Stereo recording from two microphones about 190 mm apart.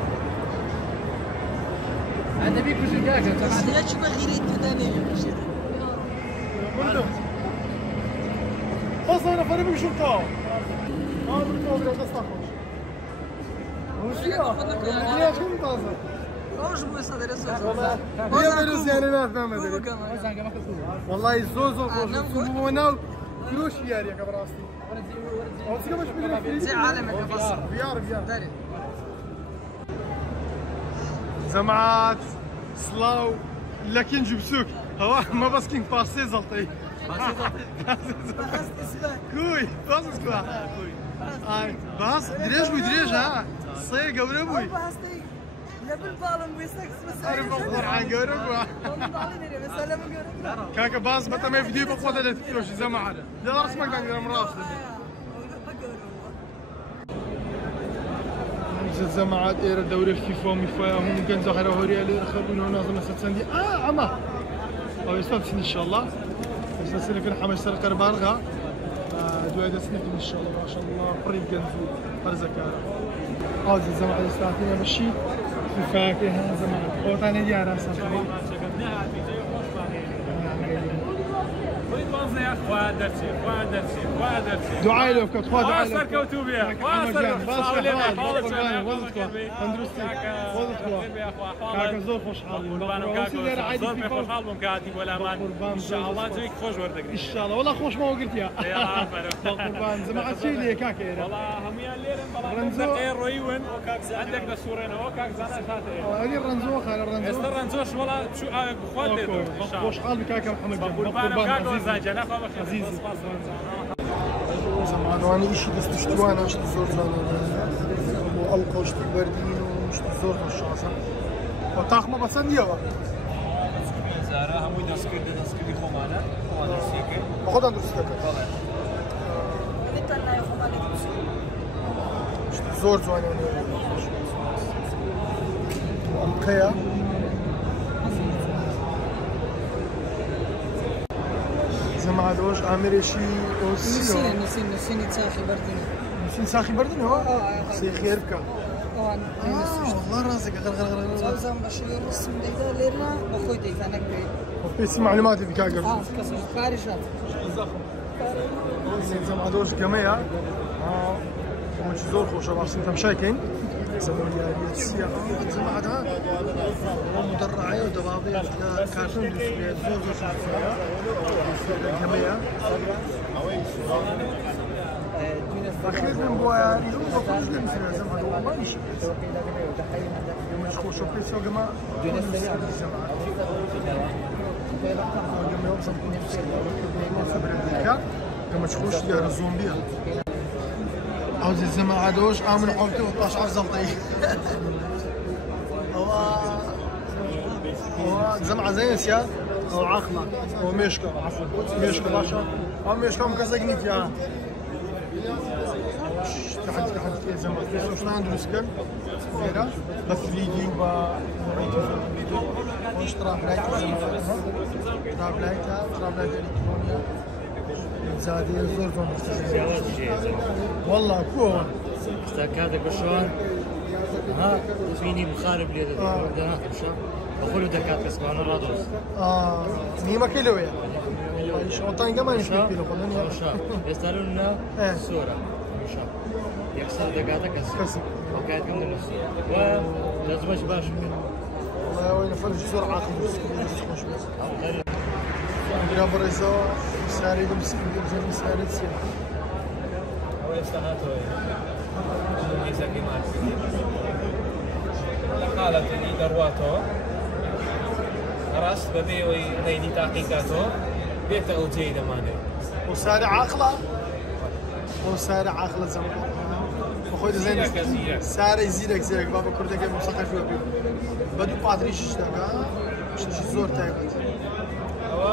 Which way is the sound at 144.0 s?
55° right (ahead or behind).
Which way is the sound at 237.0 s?
50° right (ahead or behind).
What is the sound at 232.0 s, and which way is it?
Speech, 10° right (ahead or behind).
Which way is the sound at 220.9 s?
10° right (ahead or behind).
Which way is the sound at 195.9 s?
5° right (ahead or behind).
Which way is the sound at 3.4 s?
20° right (ahead or behind).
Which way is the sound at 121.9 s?
5° right (ahead or behind).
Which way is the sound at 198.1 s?
5° right (ahead or behind).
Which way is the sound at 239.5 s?
50° right (ahead or behind).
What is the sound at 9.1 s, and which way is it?
Speech, centre (ahead or behind).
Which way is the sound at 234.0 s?
50° right (ahead or behind).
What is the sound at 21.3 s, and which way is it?
Speech, 10° right (ahead or behind).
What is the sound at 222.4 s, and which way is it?
A man's voice, 45° right (ahead or behind).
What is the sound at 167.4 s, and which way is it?
Speech, 5° right (ahead or behind).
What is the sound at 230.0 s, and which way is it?
Speech, 10° right (ahead or behind).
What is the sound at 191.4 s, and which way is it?
A man's voice, centre (ahead or behind).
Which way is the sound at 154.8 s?
10° right (ahead or behind).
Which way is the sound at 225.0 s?
50° right (ahead or behind).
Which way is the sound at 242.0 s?
10° right (ahead or behind).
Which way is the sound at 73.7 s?
5° left (ahead or behind).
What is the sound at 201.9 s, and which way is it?
A man's voice, 10° right (ahead or behind).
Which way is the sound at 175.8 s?
10° right (ahead or behind).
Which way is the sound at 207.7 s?
10° right (ahead or behind).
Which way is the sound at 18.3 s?
15° right (ahead or behind).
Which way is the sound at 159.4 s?
15° right (ahead or behind).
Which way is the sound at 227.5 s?
50° right (ahead or behind).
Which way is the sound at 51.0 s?
10° left (ahead or behind).